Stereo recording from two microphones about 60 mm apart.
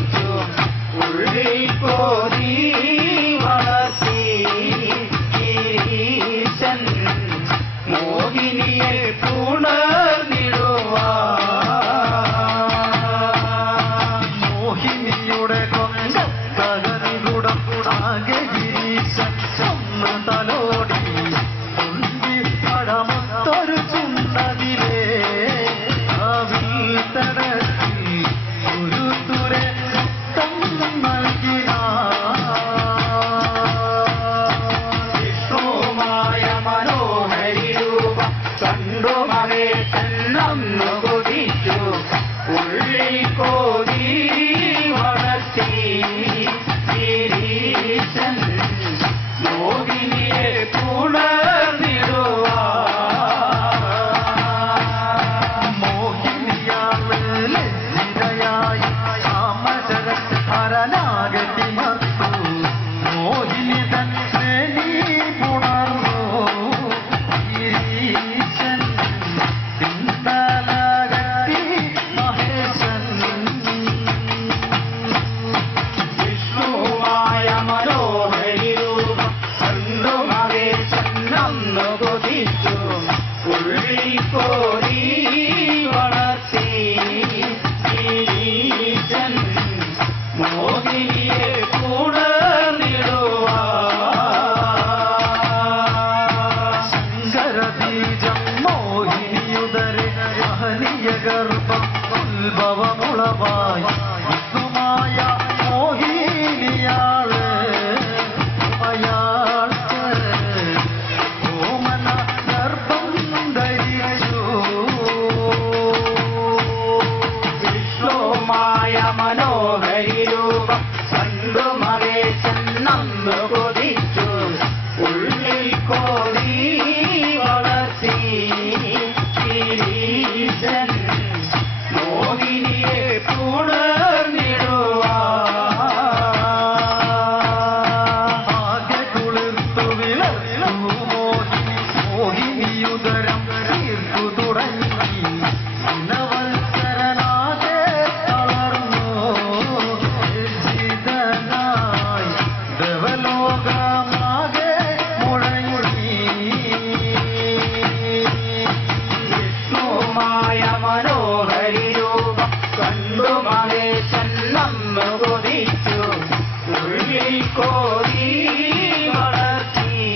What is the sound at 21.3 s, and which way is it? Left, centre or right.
Music, left.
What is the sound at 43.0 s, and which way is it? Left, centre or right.
Music, left.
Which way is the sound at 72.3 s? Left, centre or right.
Left.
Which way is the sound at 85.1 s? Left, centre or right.
Left.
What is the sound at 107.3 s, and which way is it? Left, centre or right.
Music, left.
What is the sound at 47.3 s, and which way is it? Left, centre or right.
Music, left.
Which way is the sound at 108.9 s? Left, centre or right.
Left.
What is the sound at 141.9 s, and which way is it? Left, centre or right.
Music, left.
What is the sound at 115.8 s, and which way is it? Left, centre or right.
Music, left.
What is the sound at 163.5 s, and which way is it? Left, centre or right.
Music, left.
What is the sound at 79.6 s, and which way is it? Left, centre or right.
Music, left.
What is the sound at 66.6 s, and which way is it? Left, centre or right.
Music, left.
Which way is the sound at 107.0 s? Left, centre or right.
Left.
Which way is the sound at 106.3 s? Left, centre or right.
Left.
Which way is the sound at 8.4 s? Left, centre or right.
Left.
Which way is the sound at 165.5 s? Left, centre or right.
Left.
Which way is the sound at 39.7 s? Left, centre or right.
Left.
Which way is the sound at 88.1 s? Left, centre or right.
Left.